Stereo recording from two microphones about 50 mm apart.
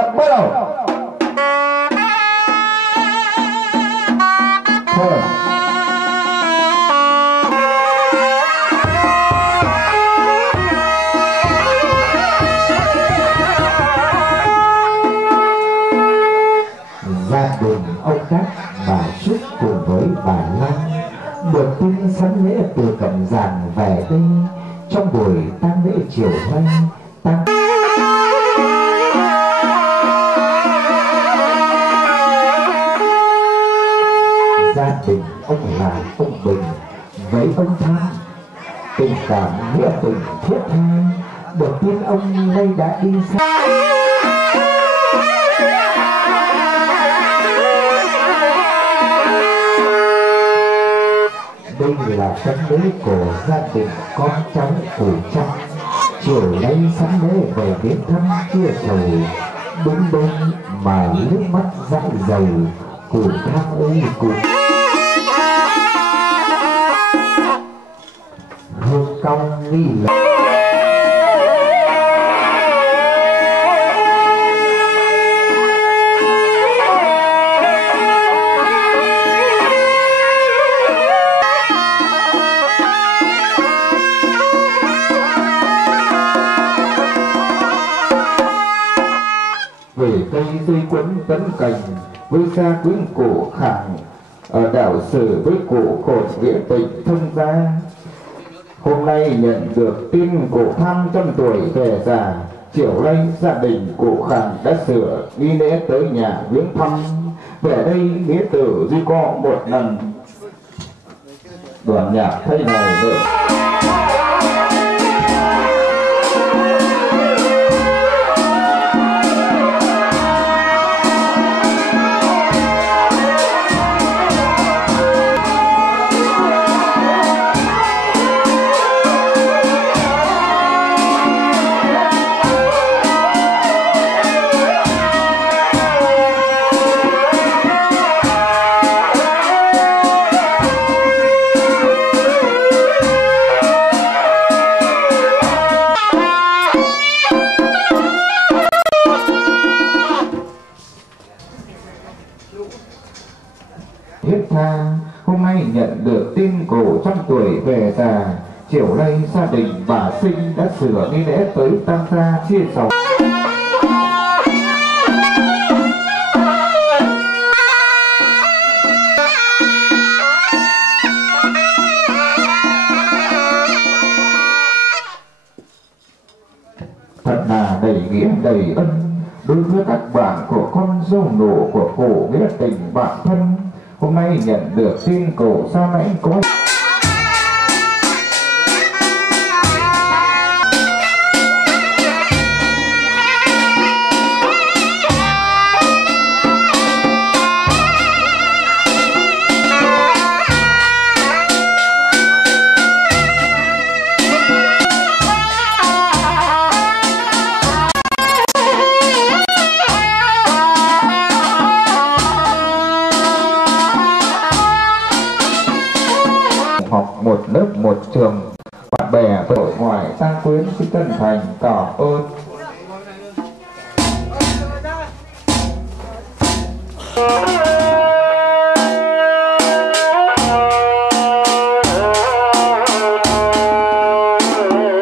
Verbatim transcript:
बोलो gia đình ông Cát bà Trúc cùng với bà Lan được tin sắm lễ từ Cẩm Giàng về đây trong buổi tang lễ chiều nay. Tang gia đình ông là ông Bình với ông Tham tình cảm nghĩa tình thiết tha, được tin ông nay đã đi xa. Đây là sắm lễ của gia đình con cháu của Trăng, chiều nay sắm lễ về đến thăm chia sầu, đúng bên mà nước mắt dãi dầu của Tham ơi của hương cao nghi là về Tây Tây Quấn tấn cành với gia quyến cổ khảng ở đảo Sử với cổ cột nghĩa tình thông gia. Hôm nay nhận được tin cổ Tham trăm tuổi về già, chiều nay gia đình cổ khảng đã sửa nghi lễ tới nhà viếng thăm. Về đây nghĩa tử duy có một lần. Đoàn nhạc thay lời nữa. Hôm nay nhận được tin cổ trăm tuổi về già, chiều nay gia đình bà Sinh đã sửa nghi lễ tới tang gia chia sầu. Thật là đầy nghĩa đầy ân đối với các bạn của con dâu nổ của cổ nghĩa tình bạn thân. Hôm nay nhận được tin cổ Sa Lãnh có học một lớp một trường, bạn bè nội ngoại tang quyến xin chân thành cảm ơn.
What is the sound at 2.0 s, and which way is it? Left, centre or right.
Music, right.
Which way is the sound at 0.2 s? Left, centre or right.
Right.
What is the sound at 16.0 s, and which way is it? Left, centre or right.
Wind instrument, right.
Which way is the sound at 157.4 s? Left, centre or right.
Right.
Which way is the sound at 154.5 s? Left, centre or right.
Right.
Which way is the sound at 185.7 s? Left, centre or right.
Right.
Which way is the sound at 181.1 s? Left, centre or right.
Centre.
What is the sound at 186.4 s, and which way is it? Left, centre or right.
Music, left.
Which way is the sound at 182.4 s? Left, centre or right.
Right.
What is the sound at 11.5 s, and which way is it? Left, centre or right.
Bagpipes, right.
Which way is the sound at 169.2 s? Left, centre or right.
Right.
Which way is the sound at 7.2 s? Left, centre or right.
Right.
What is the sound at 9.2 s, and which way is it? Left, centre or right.
Music, right.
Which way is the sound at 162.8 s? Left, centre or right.
Right.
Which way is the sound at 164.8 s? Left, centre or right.
Centre.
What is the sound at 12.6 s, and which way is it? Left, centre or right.
Music, right.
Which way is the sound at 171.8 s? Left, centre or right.
Right.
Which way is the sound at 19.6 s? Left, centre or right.
Right.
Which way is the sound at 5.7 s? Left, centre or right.
Right.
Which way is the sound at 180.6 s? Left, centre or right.
Centre.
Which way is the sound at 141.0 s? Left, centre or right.
Left.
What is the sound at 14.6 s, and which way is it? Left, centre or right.
Music, right.